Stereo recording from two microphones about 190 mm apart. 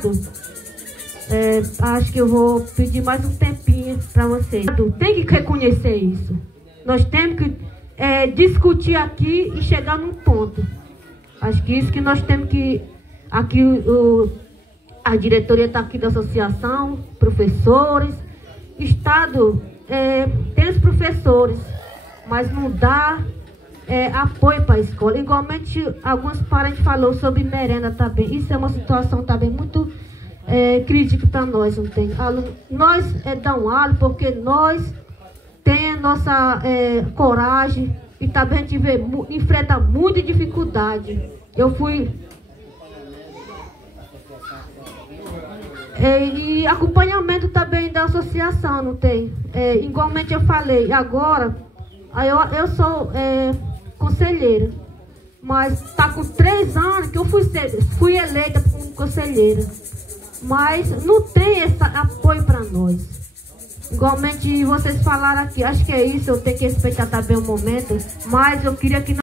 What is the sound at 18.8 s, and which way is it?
A woman's voice, 15° right (ahead or behind).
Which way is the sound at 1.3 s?
15° right (ahead or behind).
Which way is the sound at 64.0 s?
15° right (ahead or behind).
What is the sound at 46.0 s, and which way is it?
Honk, 15° right (ahead or behind).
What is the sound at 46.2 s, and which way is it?
Music, 15° right (ahead or behind).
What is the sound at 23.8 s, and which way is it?
A woman's voice, 15° right (ahead or behind).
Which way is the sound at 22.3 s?
15° right (ahead or behind).